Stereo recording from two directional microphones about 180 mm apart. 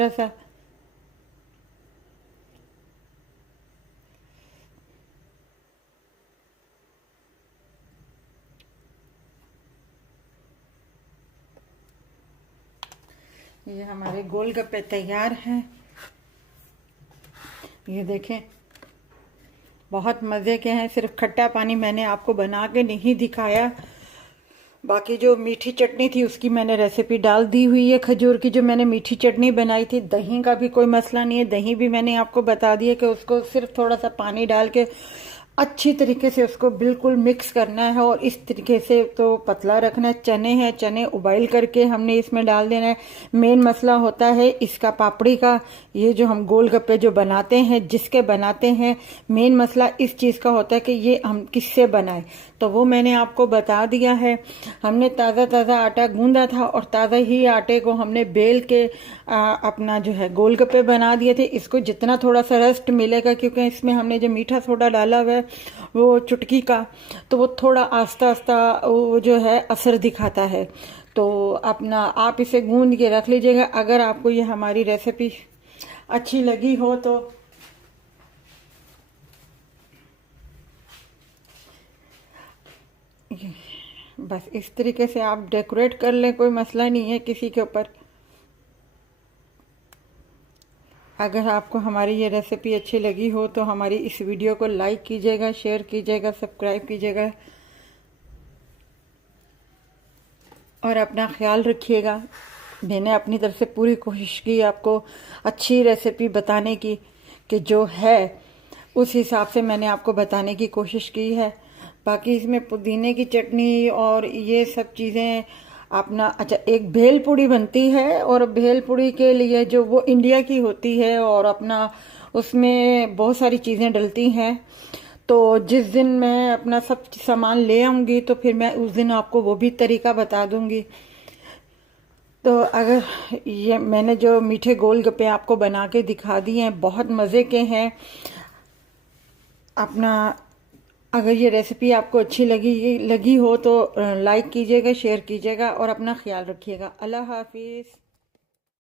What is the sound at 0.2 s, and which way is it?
Speech, 40° right (ahead or behind).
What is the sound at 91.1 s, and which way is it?
A woman's voice, 35° right (ahead or behind).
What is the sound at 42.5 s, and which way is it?
Speech, 35° right (ahead or behind).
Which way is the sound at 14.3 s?
50° right (ahead or behind).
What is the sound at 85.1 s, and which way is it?
A woman's voice, 40° right (ahead or behind).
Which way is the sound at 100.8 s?
45° right (ahead or behind).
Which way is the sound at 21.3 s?
40° right (ahead or behind).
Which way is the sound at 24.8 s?
45° right (ahead or behind).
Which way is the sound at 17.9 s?
30° right (ahead or behind).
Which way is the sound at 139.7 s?
45° right (ahead or behind).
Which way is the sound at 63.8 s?
40° right (ahead or behind).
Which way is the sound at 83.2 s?
30° right (ahead or behind).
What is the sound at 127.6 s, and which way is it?
Speech, 35° right (ahead or behind).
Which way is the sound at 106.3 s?
30° right (ahead or behind).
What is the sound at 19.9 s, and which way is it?
Speech, 35° right (ahead or behind).